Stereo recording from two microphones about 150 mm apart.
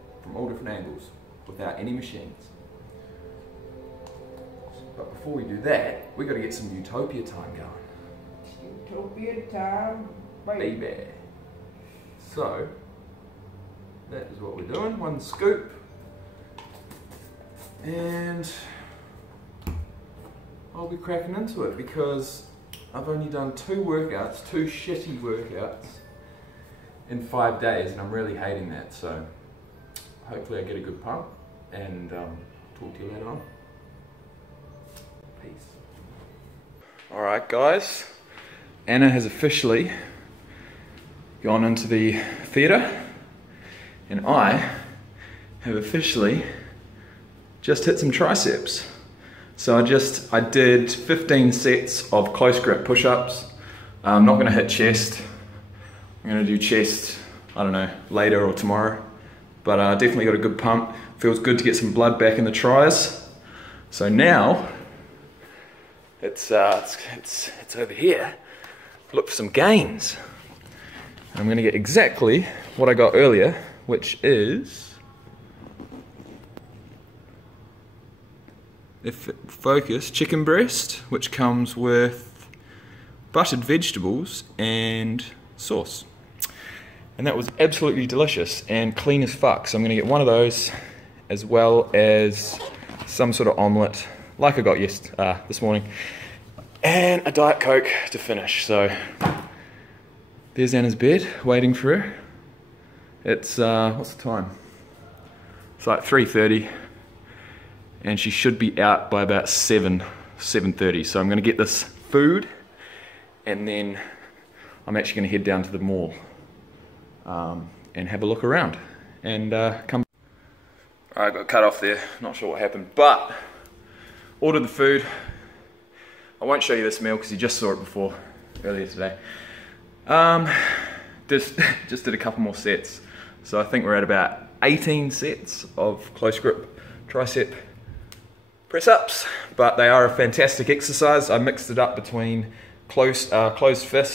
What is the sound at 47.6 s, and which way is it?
A man's voice, 5° right (ahead or behind).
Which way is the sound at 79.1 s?
Centre (ahead or behind).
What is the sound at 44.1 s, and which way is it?
A man's voice, 5° right (ahead or behind).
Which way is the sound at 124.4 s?
Centre (ahead or behind).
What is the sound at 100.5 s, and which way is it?
Speech, 5° right (ahead or behind).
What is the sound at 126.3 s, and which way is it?
Speech, centre (ahead or behind).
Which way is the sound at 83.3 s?
Centre (ahead or behind).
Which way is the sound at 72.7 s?
10° right (ahead or behind).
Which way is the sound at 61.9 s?
5° right (ahead or behind).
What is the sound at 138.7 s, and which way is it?
Speech, 5° left (ahead or behind).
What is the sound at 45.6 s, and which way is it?
Speech, 5° right (ahead or behind).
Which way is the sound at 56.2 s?
10° right (ahead or behind).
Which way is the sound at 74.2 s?
10° right (ahead or behind).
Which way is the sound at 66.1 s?
5° right (ahead or behind).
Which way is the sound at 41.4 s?
10° right (ahead or behind).